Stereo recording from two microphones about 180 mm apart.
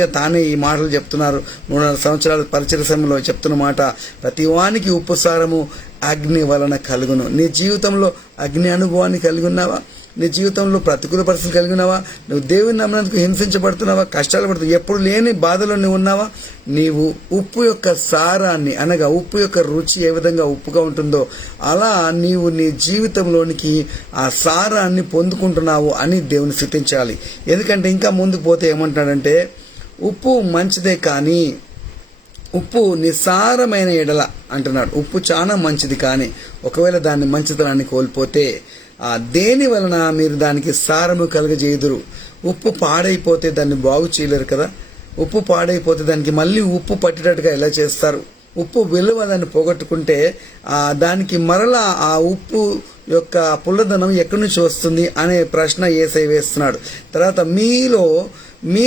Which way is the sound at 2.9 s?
20° left (ahead or behind).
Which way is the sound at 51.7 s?
20° left (ahead or behind).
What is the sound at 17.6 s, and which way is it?
A man's voice, 10° left (ahead or behind).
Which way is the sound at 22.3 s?
10° left (ahead or behind).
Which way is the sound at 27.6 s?
20° left (ahead or behind).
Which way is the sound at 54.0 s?
10° left (ahead or behind).